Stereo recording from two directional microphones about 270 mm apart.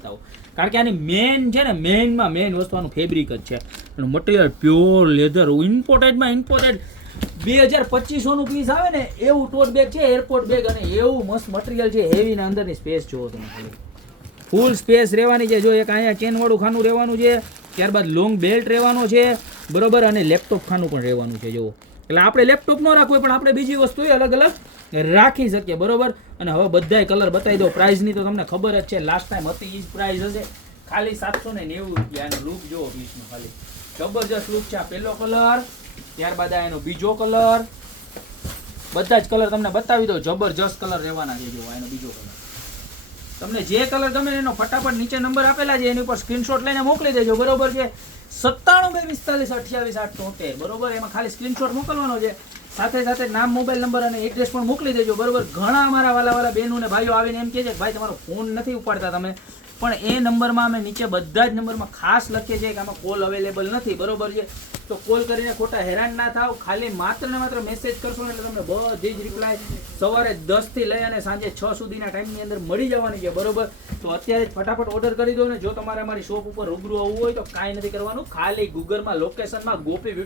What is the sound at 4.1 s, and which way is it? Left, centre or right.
Speech, right.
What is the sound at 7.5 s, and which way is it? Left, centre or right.
Speech, right.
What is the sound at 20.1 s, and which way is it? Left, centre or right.
Speech, right.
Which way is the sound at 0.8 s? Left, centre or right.
Right.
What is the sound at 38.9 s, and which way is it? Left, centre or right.
Speech, centre.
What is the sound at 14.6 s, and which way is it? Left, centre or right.
Speech, right.